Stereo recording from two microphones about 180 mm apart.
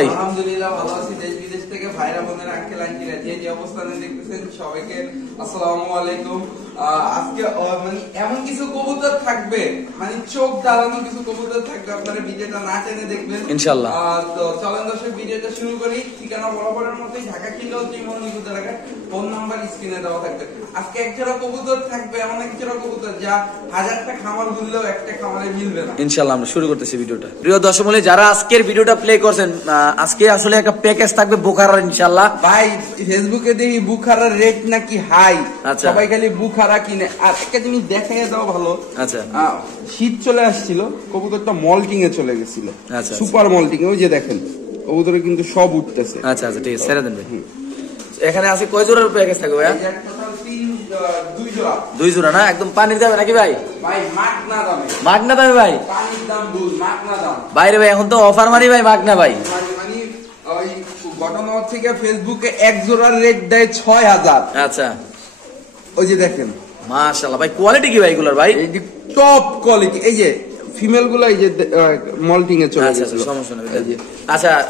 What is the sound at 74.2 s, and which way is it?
A man's voice, 5° right (ahead or behind).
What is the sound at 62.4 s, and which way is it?
A man's voice, 70° left (ahead or behind).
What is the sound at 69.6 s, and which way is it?
A man's voice, 75° left (ahead or behind).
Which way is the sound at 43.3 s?
55° left (ahead or behind).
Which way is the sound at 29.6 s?
15° right (ahead or behind).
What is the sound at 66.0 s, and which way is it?
A man's voice, 70° left (ahead or behind).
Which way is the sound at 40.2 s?
45° left (ahead or behind).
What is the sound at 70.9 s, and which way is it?
A man's voice, 60° left (ahead or behind).